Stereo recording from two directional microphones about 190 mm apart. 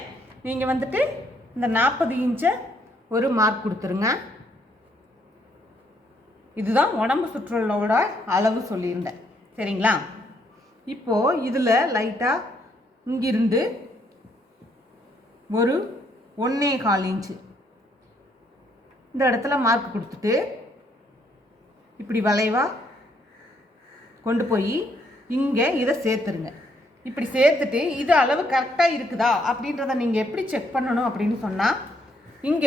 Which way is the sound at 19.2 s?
15° right (ahead or behind).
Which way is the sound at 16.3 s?
20° right (ahead or behind).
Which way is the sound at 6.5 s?
10° right (ahead or behind).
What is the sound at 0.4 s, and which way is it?
A woman's voice, 10° right (ahead or behind).